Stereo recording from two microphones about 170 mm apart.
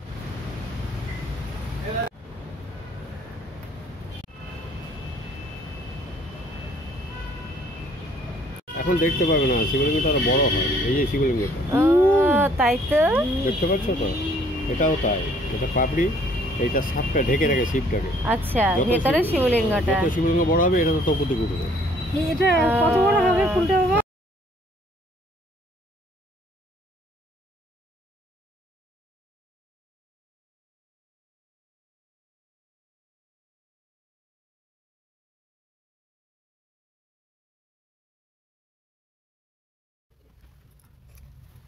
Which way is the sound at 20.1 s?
50° left (ahead or behind).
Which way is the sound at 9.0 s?
55° left (ahead or behind).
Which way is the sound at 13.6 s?
55° left (ahead or behind).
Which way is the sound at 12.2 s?
10° right (ahead or behind).